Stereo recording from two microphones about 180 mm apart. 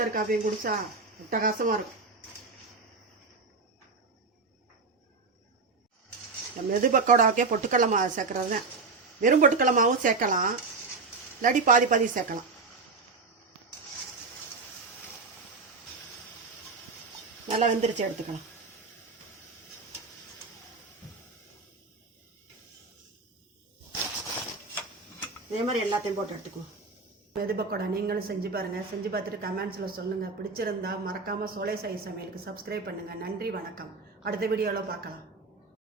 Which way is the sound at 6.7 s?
50° right (ahead or behind).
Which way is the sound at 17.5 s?
40° right (ahead or behind).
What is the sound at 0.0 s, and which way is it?
Speech, 55° right (ahead or behind).